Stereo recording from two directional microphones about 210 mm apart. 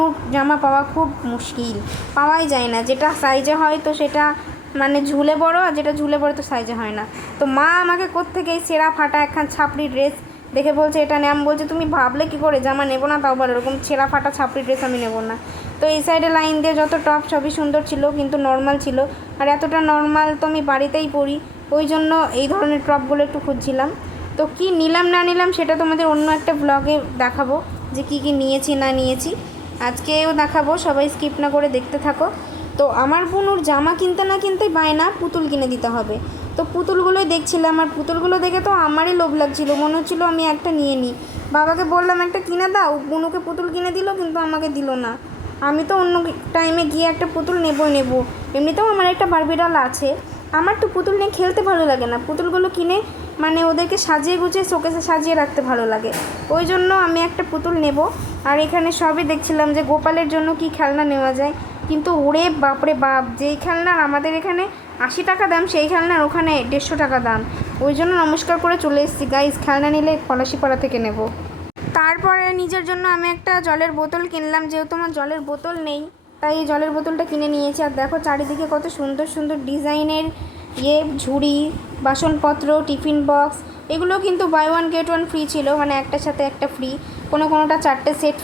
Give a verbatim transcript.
জামা পাওয়া খুব মুশকিল, পাওয়াই যায় না। যেটা সাইজে হয় তো সেটা মানে ঝুলে বড়, আর যেটা ঝুলে বড় তো সাইজে হয় না। তো মা আমাকে কোত্থেকে এই ছেঁড়া ফাটা একখান ছাপড়ি ড্রেস দেখে বলছে এটা নে। আমি বলছি তুমি ভাবলে কি করে জামা নেবো না, তাও বলো এরকম ছেঁড়া ফাটা ছাপড়ি ড্রেস আমি নেবো না। তো এই সাইডে লাইন দিয়ে যত টপ সবই সুন্দর ছিল, কিন্তু নর্মাল ছিল, আর এতটা নর্মাল তো আমি বাড়িতেই পরি, ওই জন্য এই ধরনের টপগুলো একটু খুঁজছিলাম। তো কি নিলাম না নিলাম সেটা তোমাদের অন্য একটা ব্লগে দেখাবো, যে কি কি নিয়েছি না নিয়েছি, আজকেও দেখাবো, সবাই স্কিপ না করে দেখতে থাকো। তো আমার বোনুর জামা কিনতে না কিনতেই বায়না পুতুল কিনে দিতে হবে। তো পুতুলগুলোই দেখছিলাম, আর পুতুলগুলো দেখে তো আমারই লোভ লাগছিলো, মনে হচ্ছিলো আমি একটা নিয়ে নিই। বাবাকে বললাম একটা কিনে দাও, বোনুকে পুতুল কিনে দিল, কিন্তু আমাকে দিল না। আমি তো অন্য টাইমে গিয়ে একটা পুতুল নেবই নেব। এমনিতেও আমার একটা বারবি ডল আছে, আমার তো পুতুল নিয়ে খেলতে ভালো লাগে না, পুতুলগুলো কিনে মানে ওদেরকে সাজিয়ে গুছিয়ে শোকেসে সাজিয়ে রাখতে ভালো লাগে, ওই জন্য আমি একটা পুতুল নেব। আর এখানে সবই দেখছিলাম যে গোপালের জন্য কি খেলনা নেওয়া যায়, কিন্তু ওরে বাপরে বাপ, যেই খেলনার আমাদের এখানে আশি টাকা দাম সেই খেলনার ওখানে দেড়শো টাকা দাম, ওই জন্য নমস্কার করে চলে এসেছি গাইস, খেলনা নিলে পলাশিপাড়া থেকে নেব। তারপরে নিজের জন্য আমি একটা জলের বোতল কিনলাম, যেহেতু আমার জলের বোতল নেই তাই এই জলের বোতলটা কিনে নিয়েছি। আর দেখো চারিদিকে কত সুন্দর সুন্দর ডিজাইনের ইয়ে ঝুড়ি, বাসনপত্র, টিফিন বক্স, এগুলো কিন্তু by one get one free ছিল, মানে একটার সাথে একটা ফ্রি, কোনো কোনোটা চারটে সেট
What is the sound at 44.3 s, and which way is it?
Speech, 10° left (ahead or behind).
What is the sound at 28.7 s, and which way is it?
A woman's voice, 5° left (ahead or behind).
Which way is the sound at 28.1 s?
20° left (ahead or behind).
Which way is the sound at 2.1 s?
10° left (ahead or behind).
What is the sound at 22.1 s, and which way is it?
Speech, 5° left (ahead or behind).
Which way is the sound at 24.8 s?
5° left (ahead or behind).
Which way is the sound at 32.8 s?
20° left (ahead or behind).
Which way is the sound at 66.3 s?
5° left (ahead or behind).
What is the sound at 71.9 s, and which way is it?
A woman's voice, 20° left (ahead or behind).